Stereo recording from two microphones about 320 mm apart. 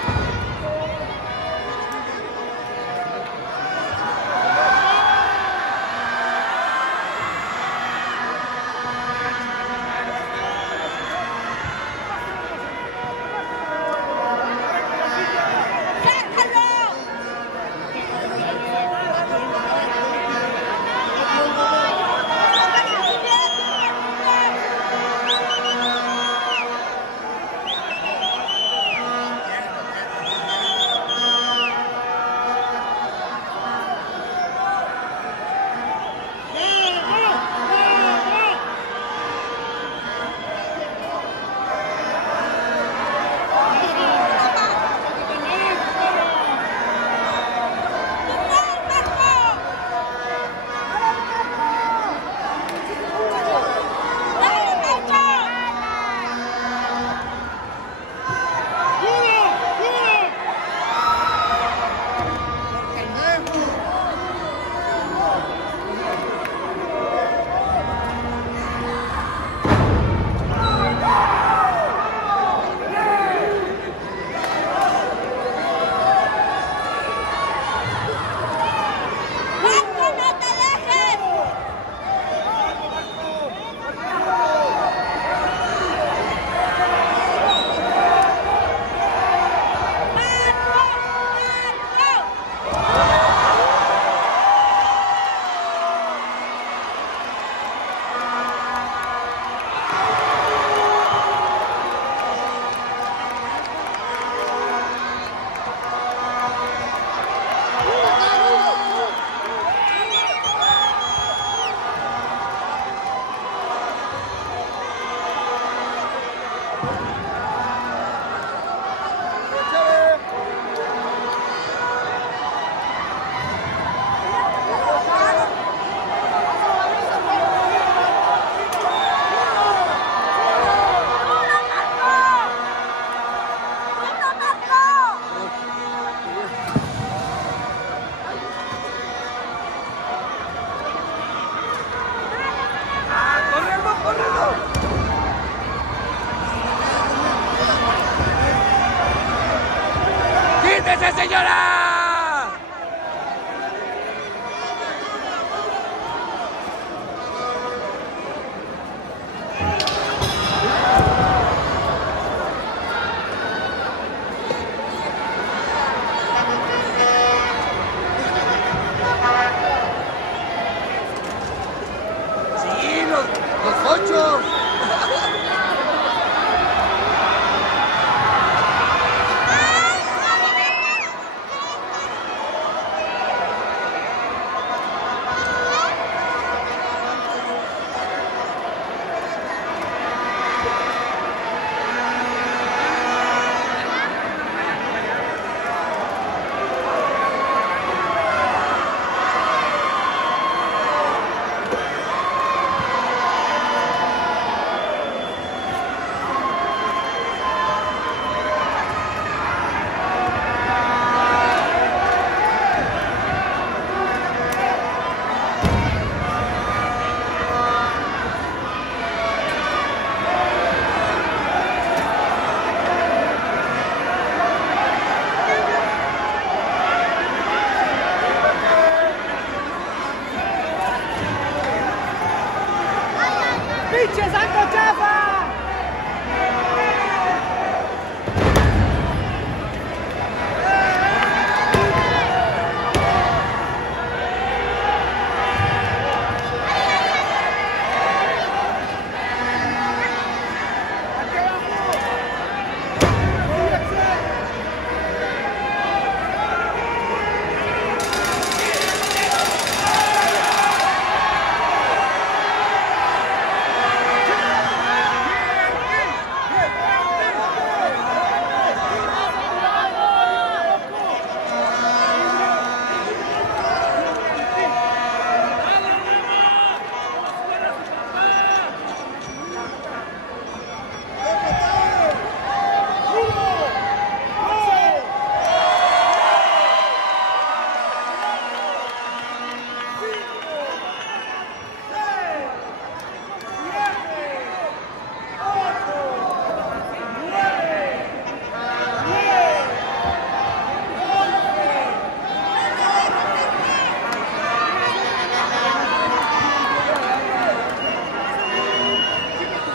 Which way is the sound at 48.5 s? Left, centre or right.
Centre.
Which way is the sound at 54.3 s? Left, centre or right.
Centre.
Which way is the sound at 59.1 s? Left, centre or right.
Left.